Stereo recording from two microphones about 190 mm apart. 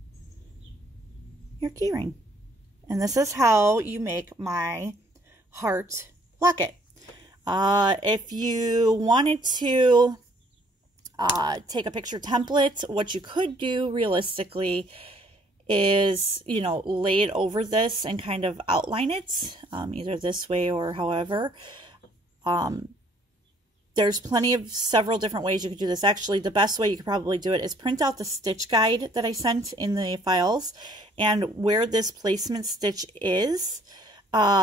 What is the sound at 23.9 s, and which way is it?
A woman's voice, 20° right (ahead or behind).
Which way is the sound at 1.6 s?
20° right (ahead or behind).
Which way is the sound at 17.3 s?
25° right (ahead or behind).